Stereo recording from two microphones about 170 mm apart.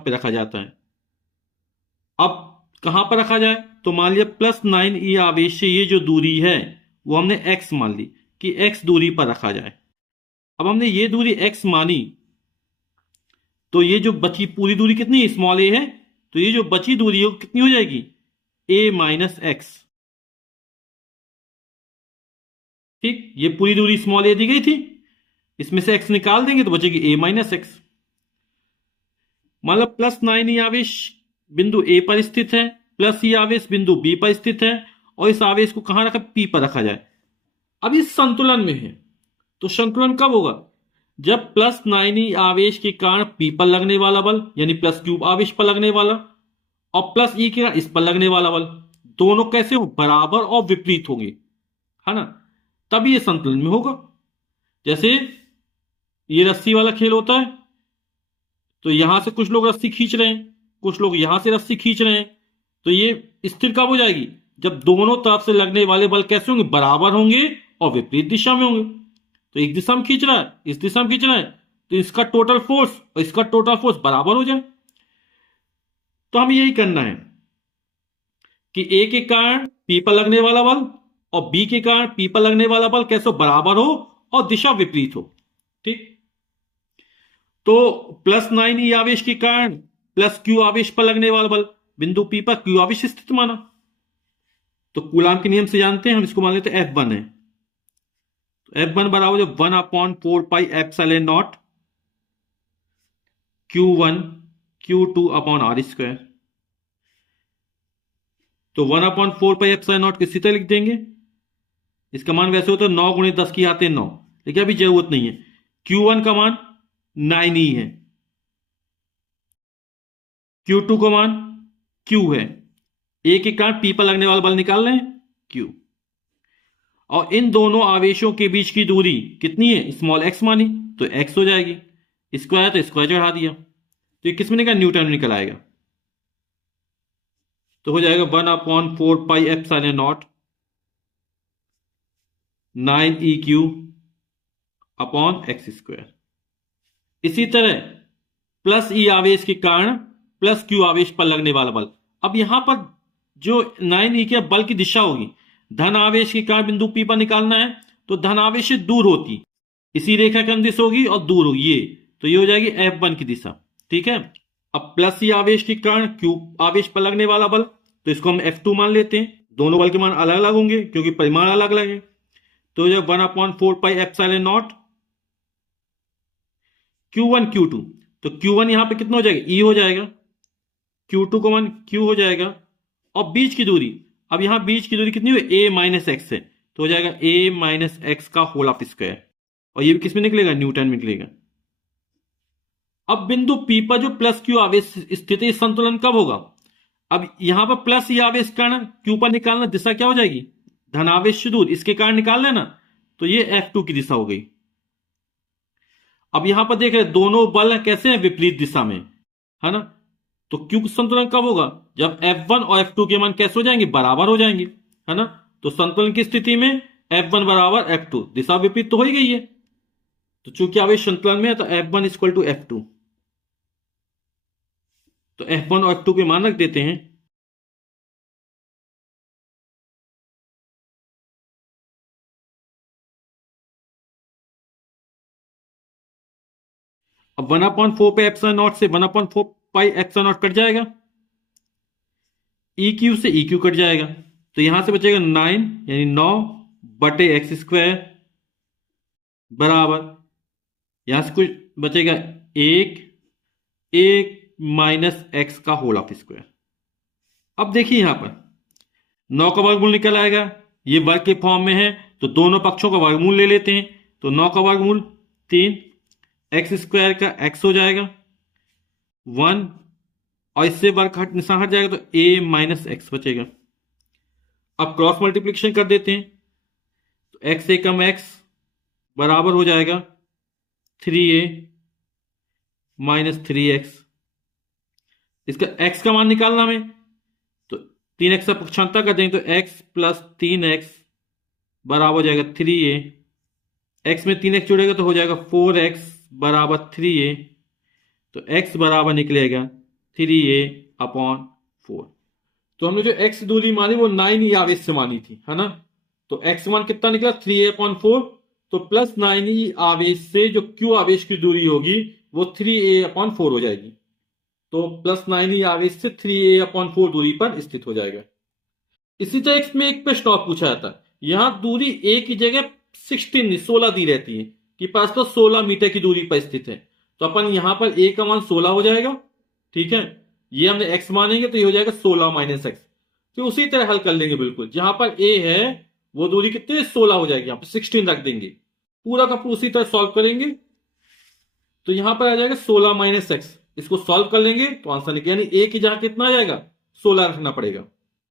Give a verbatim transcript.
पे रखा जाता है। अब कहां पर रखा जाए, तो मान लिया प्लस नाइन ये आवेश से ये जो दूरी है वो हमने x मान ली कि x दूरी पर रखा जाए। अब हमने ये दूरी x मानी, तो ये जो बची पूरी दूरी कितनी स्मॉल a है, तो ये जो बची दूरी है वो कितनी हो जाएगी a माइनस एक्स। ठीक, ये पूरी दूरी स्मॉल a दी गई थी, इसमें से x निकाल देंगे तो बचेगी a माइनस एक्स। मतलब प्लस नाइन ये आवेश बिंदु a पर स्थित है, प्लस ये आवेश बिंदु b पर स्थित है, और इस आवेश को कहां रखा, p पर रखा जाए। अब इस संतुलन में है, तो संतुलन कब होगा, जब प्लस नाइन ई आवेश के कारण p पर लगने वाला बल यानी प्लस क्यूब आवेश पर लगने वाला और प्लस ई के कारण इस पर लगने वाला बल दोनों कैसे हो, बराबर और विपरीत होंगे, है ना, तभी ये संतुलन में होगा। जैसे ये रस्सी वाला खेल होता है, तो यहां से कुछ लोग रस्सी खींच रहे हैं, कुछ लोग यहां से रस्सी खींच रहे हैं, तो ये स्थिर कब हो जाएगी, जब दोनों तरफ से लगने वाले बल कैसे होंगे, बराबर होंगे और विपरीत दिशा में होंगे। तो एक दिशा में खींच रहा है, इस दिशा में खींच रहा है, तो इसका टोटल फोर्स और इसका टोटल फोर्स बराबर हो जाए। तो हमें यही करना है कि ए के कारण पी पर लगने वाला बल और बी के कारण पी पर लगने वाला बल कैसे बराबर हो और दिशा विपरीत हो। ठीक, तो प्लस नाइन ई आवेश के कारण प्लस क्यू आवेश पर लगने वाला बल बिंदु पी पर क्यू आवेश स्थित माना, तो कूलाम के नियम से जानते हैं, हम इसको मान लेते हैं एफ वन है, तो एफ वन बराबर जो one upon four pi epsilon not Q one Q two upon are square. तो one upon four pi epsilon not किसी तरह लिख देंगे, इसका मान वैसे होता है नौ गुणे दस की आते नौ, लेकिन अभी जरूरत नहीं है। क्यू वन का मान नाइन ही है, क्यू टू का मान क्यू है, ए के कारण पी पर लगने वाला बल निकाल रहे हैं क्यू, और इन दोनों आवेशों के बीच की दूरी कितनी है, स्मॉल एक्स मानी, तो एक्स हो जाएगी, स्क्वायर तो स्क्वायर चढ़ा दिया, तो ये किस में निकला, न्यूटन में निकल आएगा। तो हो जाएगा one upon four pi epsilon not nine E Q upon x square. इसी तरह प्लस ई आवेश के कारण प्लस क्यू आवेश पर लगने वाला बल, अब यहां पर जो नाइन ई के बल की दिशा होगी, धन आवेश के कारण बिंदु पी पर निकालना है, तो धन आवेश से दूर होती इसी रेखा के अनुदिश होगी और दूर होगी ये, तो ये हो जाएगी एफ वन की दिशा। ठीक है, अब प्लस ई आवेश के कारण क्यू आवेश पर लगने वाला बल, तो इसको हम एफ टू मान लेते हैं, दोनों बल के मान अलग अलग होंगे क्योंकि परिमाण अलग अलग है, तो जब one upon four pi epsilon not Q one Q to, तो क्यू वन यहां पे कितना हो जाएगा, ई हो जाएगा, क्यू टू कॉमन क्यू हो जाएगा, और बीच की दूरी, अब यहां बीच की दूरी कितनी हुई, ए माइनस एक्स है, तो हो जाएगा ए माइनस एक्स का होल ऑफ स्क्वायर, और ये भी किसमें निकलेगा, न्यूटन में निकलेगा। अब बिंदु पी पर जो प्लस क्यू आवेश स्थित है, संतुलन कब होगा, अब यहां पर प्लस ये आवेश कारण क्यू पर निकालना, दिशा क्या हो जाएगी, धनावेश से दूर, इसके कारण निकाल लेना, तो ये एफ टू की दिशा हो गई। अब यहां पर देख रहे दोनों बल कैसे हैं, विपरीत दिशा में, है ना, तो क्यू संतुलन कब होगा, जब एफ वन और एफ टू के मान कैसे हो जाएंगे, बराबर हो जाएंगे, है ना, तो संतुलन की स्थिति में एफ वन बराबर एफ टू, दिशा विपरीत तो हो ही गई है, तो चूंकि आवेश संतुलन में है तो F one equal to F two, तो एफ वन और एफ टू के मान रख देते हैं, अब वन अपॉइंट फोर पे एप्सिलॉन नॉट से one upon four pi epsilon not cut जाएगा, ई क्यू से ई क्यू कट जाएगा, तो यहां से बचेगा नाइन यानी नौ बटे एक्स स्क्वायर बराबर, यहां से कुछ बचेगा एक एक माइनस एक्स का होल ऑफ स्क्वायर। अब देखिए यहां पर नौ का वर्गमूल निकल आएगा, ये वर्ग के फॉर्म में है तो दोनों पक्षों का वर्गमूल ले लेते हैं, तो नौ का वर्गमूल तीन, एक्स स्क्वायर का एक्स हो जाएगा वन, और इससे वर्ग हट निशान हट जाएगा तो ए माइनस एक्स बचेगा। अब क्रॉस मल्टीप्लिकेशन कर देते हैं, तो एक्स ए कम एक्स बराबर हो जाएगा थ्री ए माइनस थ्री एक्स, इसका x का मान निकालना हमें, तो तीन एक्स का पक्षांतर कर देंगे तो x प्लस तीन एक्स बराबर हो जाएगा थ्री ए, x में तीन एक्स जुड़ेगा तो हो जाएगा फोर एक्स बराबर थ्री ए, तो x बराबर निकलेगा थ्री ए अपॉन फोर। तो हमने जो x दूरी मानी वो नाइन ई आवेश से मानी थी, है ना, तो x मान कितना निकला थ्री ए अपॉन फोर, तो प्लस नाइन ई आवेश से जो q आवेश की दूरी होगी वो थ्री ए अपॉन फोर हो जाएगी, तो प्लस नाइन ई आवेश से थ्री ए अपॉन फोर दूरी पर स्थित हो जाएगा। इसी तरह इसमें एक प्रश्न और पूछा जाता है, यहां दूरी ए की जगह सिक्सटीन सोलह दी रहती है कि परस्पर सोलह मीटर की दूरी पर स्थित है, तो अपन यहां पर ए का मान सोलह हो जाएगा, ठीक है, ये हमने एक्स मानेंगे तो ये हो जाएगा सोलह माइनस एक्स, तो उसी तरह हल कर लेंगे बिल्कुल, जहां पर ए है वो दूरी कितनी सोलह हो जाएगी, यहां पर सिक्सटीन रख देंगे, पूरा का पूरा उसी तरह सॉल्व करेंगे, तो यहां पर आ जाएगा सोलह माइनस एक्स, इसको सॉल्व कर लेंगे तो आंसर निकलेगा, यानी ए की जगह कितना आ जाएगा सोलह रखना पड़ेगा।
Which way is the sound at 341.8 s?
25° left (ahead or behind).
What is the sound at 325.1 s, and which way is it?
Speech, 25° left (ahead or behind).